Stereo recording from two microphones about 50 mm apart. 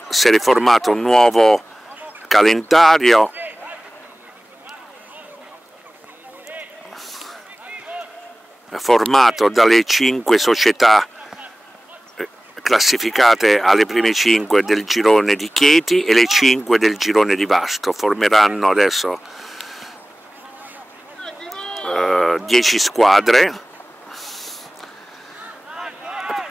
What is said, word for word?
si è riformato un nuovo calendario. Formato dalle cinque società classificate alle prime cinque del girone di Chieti e le cinque del girone di Vasto. Formeranno adesso dieci uh, squadre.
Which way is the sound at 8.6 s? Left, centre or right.
Centre.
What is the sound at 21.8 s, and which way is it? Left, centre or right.
Speech, centre.